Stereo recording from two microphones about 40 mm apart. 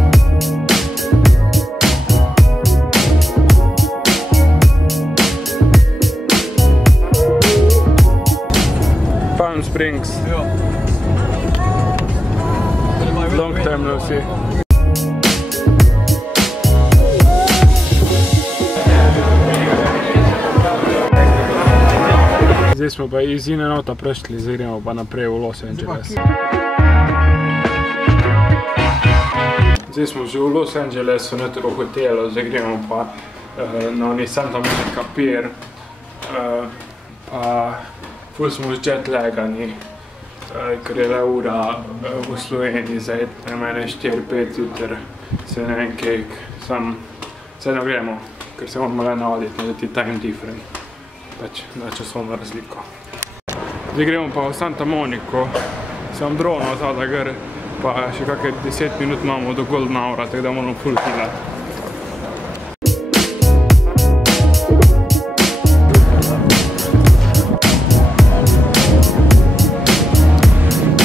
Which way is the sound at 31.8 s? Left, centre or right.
Centre.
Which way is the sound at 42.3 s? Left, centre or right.
Centre.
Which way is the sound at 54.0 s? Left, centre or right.
Centre.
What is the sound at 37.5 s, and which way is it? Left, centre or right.
Speech, centre.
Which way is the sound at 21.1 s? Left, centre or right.
Centre.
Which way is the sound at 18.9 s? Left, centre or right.
Centre.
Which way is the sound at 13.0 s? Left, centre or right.
Centre.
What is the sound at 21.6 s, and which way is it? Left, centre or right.
Music, left.